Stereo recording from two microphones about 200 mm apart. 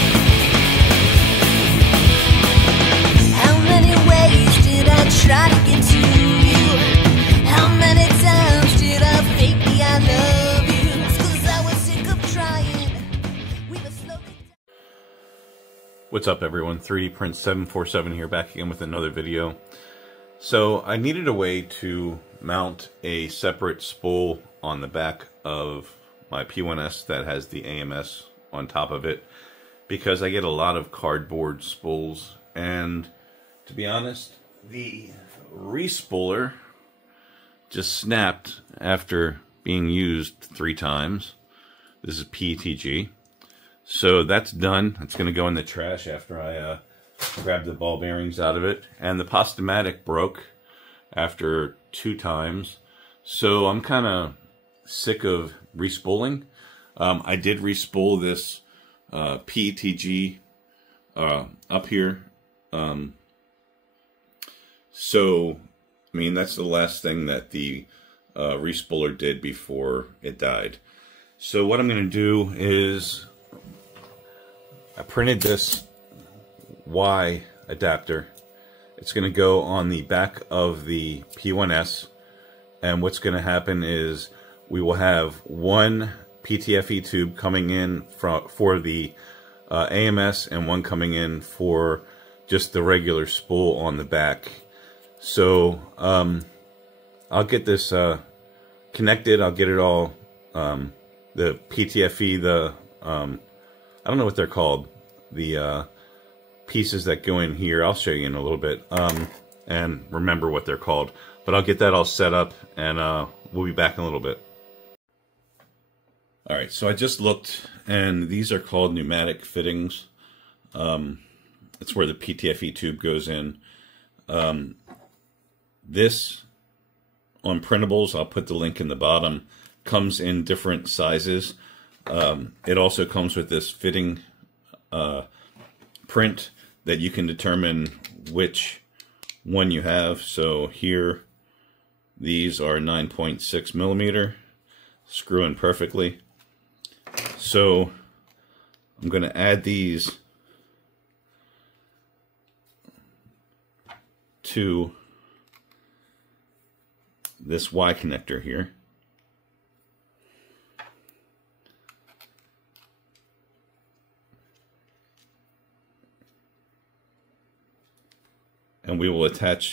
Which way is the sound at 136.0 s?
50° right (ahead or behind).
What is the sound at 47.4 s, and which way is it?
Speech, 25° right (ahead or behind).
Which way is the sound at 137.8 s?
25° right (ahead or behind).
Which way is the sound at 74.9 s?
15° right (ahead or behind).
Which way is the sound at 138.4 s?
40° right (ahead or behind).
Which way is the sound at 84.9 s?
15° right (ahead or behind).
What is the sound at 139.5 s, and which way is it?
Speech, 40° right (ahead or behind).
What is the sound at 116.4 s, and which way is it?
Speech, 40° right (ahead or behind).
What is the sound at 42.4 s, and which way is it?
Speech, 5° right (ahead or behind).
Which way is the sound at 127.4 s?
40° right (ahead or behind).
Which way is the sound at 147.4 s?
45° right (ahead or behind).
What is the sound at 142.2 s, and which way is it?
Speech, 40° right (ahead or behind).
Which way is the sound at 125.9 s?
40° right (ahead or behind).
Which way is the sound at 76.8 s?
20° right (ahead or behind).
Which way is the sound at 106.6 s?
20° right (ahead or behind).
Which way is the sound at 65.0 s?
40° right (ahead or behind).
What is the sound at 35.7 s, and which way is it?
Speech, 10° right (ahead or behind).